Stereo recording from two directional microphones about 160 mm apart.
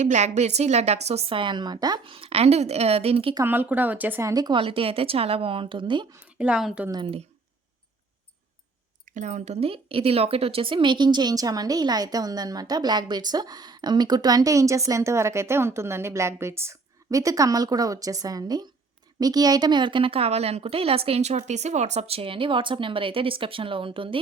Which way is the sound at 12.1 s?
25° right (ahead or behind).